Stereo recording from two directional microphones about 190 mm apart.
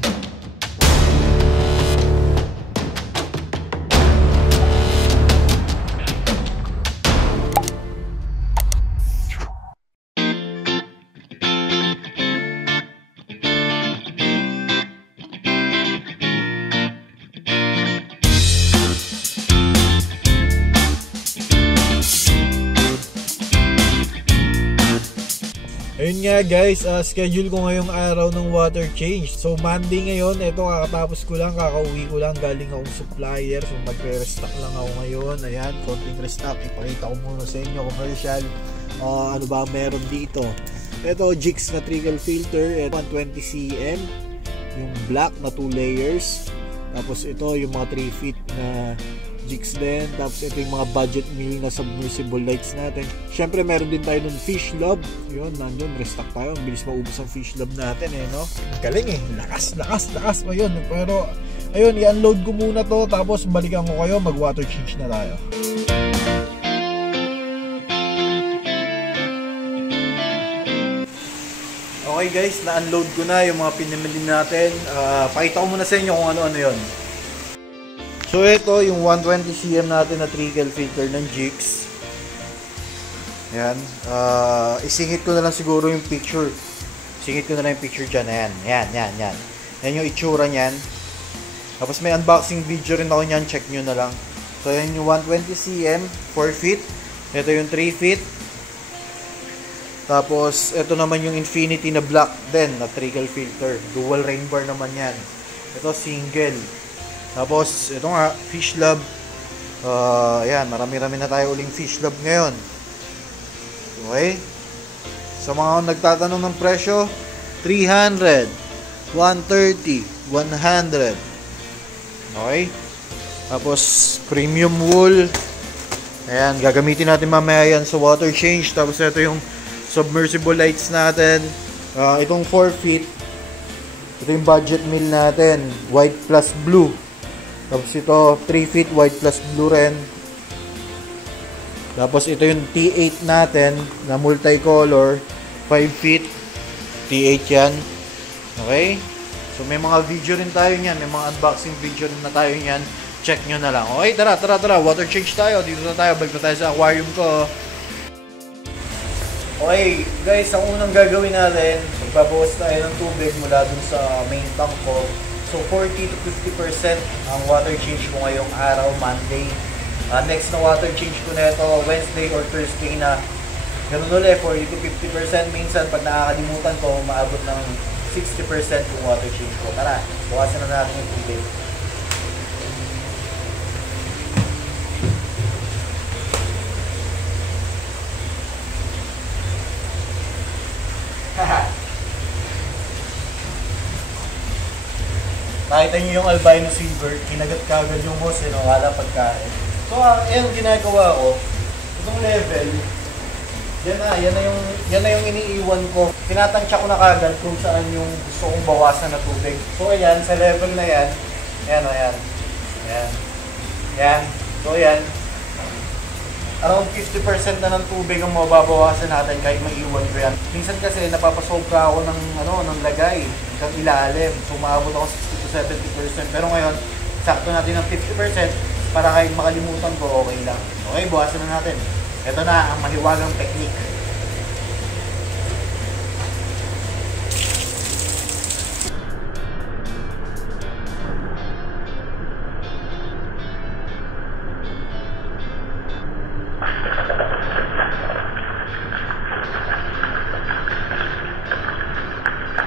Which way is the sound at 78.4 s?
Centre (ahead or behind).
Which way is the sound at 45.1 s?
35° right (ahead or behind).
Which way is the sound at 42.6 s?
45° right (ahead or behind).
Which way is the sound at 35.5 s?
Centre (ahead or behind).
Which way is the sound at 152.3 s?
15° left (ahead or behind).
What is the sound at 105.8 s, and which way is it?
Speech, 10° left (ahead or behind).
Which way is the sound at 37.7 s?
Centre (ahead or behind).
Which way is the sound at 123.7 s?
10° right (ahead or behind).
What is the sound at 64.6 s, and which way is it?
Music, centre (ahead or behind).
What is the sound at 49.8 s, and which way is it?
Music, 25° right (ahead or behind).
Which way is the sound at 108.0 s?
Centre (ahead or behind).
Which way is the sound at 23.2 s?
Centre (ahead or behind).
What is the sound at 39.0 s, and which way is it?
Music, 25° right (ahead or behind).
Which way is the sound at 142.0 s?
35° left (ahead or behind).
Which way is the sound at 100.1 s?
20° left (ahead or behind).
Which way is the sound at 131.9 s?
25° left (ahead or behind).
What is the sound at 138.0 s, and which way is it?
A man's voice, 20° left (ahead or behind).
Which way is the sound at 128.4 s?
5° right (ahead or behind).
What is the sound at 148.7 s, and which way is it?
A man's voice, 10° left (ahead or behind).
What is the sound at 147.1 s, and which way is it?
Speech, 15° right (ahead or behind).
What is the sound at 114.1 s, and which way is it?
A man's voice, 10° right (ahead or behind).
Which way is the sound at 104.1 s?
20° left (ahead or behind).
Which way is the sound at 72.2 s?
5° left (ahead or behind).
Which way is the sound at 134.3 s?
20° left (ahead or behind).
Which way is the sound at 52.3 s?
35° right (ahead or behind).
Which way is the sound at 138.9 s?
25° left (ahead or behind).